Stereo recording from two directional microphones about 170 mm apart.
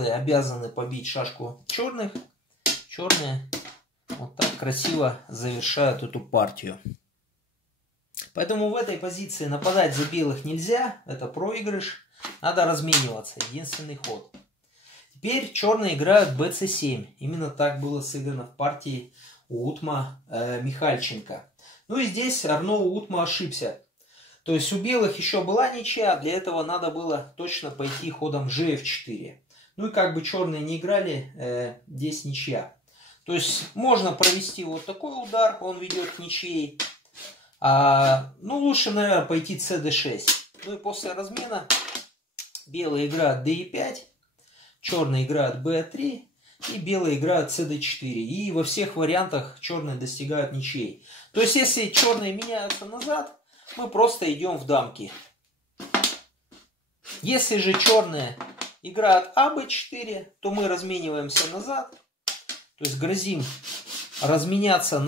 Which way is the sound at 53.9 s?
35° left (ahead or behind).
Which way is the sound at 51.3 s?
35° left (ahead or behind).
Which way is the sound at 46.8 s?
40° left (ahead or behind).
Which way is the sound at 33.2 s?
35° left (ahead or behind).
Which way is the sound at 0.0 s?
35° left (ahead or behind).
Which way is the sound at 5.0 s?
35° left (ahead or behind).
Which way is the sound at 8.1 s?
50° left (ahead or behind).